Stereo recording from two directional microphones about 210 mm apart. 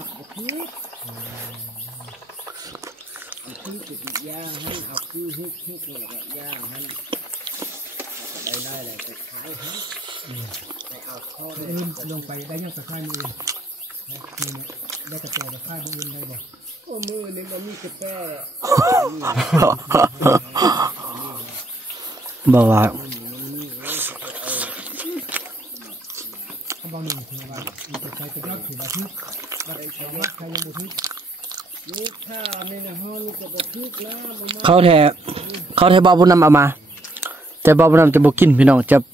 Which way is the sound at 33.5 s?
25° right (ahead or behind).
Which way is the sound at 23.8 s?
10° right (ahead or behind).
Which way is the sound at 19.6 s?
15° right (ahead or behind).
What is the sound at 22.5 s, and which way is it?
Speech, 10° right (ahead or behind).